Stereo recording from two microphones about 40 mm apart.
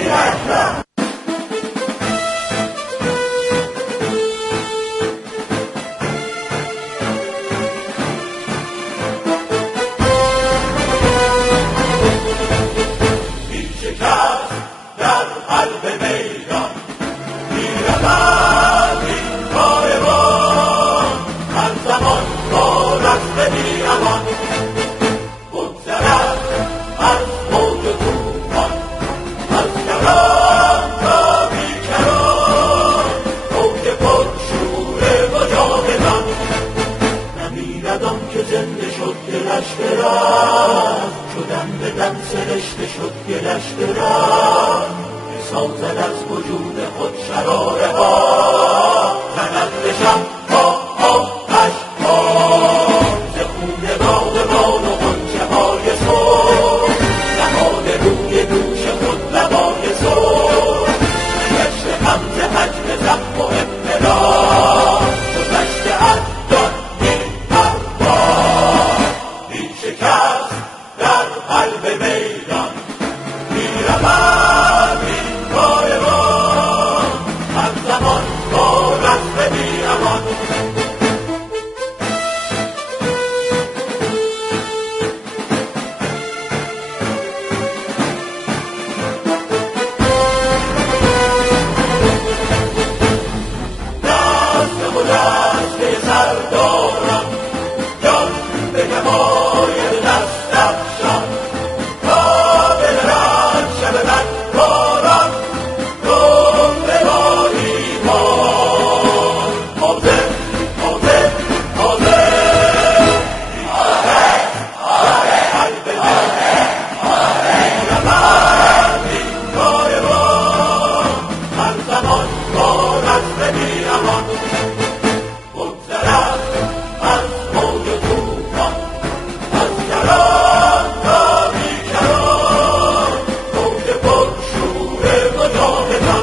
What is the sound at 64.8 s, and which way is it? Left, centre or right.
Music, centre.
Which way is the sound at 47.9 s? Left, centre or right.
Centre.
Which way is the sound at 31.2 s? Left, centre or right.
Centre.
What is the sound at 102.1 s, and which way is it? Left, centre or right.
Music, centre.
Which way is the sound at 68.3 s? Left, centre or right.
Centre.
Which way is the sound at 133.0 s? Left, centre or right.
Centre.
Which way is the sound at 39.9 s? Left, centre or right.
Centre.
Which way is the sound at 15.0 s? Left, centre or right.
Centre.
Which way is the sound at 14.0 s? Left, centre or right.
Centre.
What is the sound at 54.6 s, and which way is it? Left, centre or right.
Music, centre.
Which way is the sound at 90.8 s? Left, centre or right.
Centre.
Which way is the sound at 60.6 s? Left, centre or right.
Centre.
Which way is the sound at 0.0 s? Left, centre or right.
Centre.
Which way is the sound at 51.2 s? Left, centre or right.
Centre.